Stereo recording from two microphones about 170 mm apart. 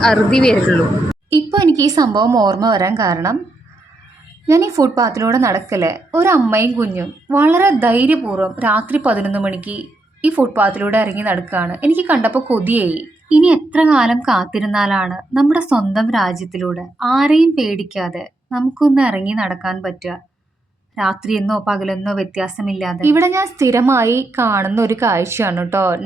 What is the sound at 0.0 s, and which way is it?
A woman's voice, 5° left (ahead or behind).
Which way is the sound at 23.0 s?
15° right (ahead or behind).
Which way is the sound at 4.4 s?
20° right (ahead or behind).